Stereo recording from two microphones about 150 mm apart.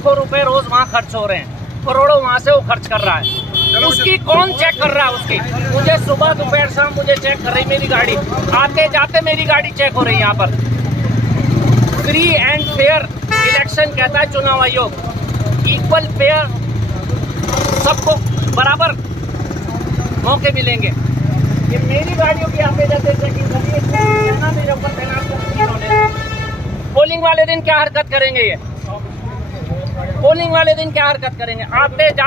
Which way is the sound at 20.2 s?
20° right (ahead or behind).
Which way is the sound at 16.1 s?
15° right (ahead or behind).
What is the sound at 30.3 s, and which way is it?
Speech, 20° right (ahead or behind).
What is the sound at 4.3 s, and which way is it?
Speech, 10° right (ahead or behind).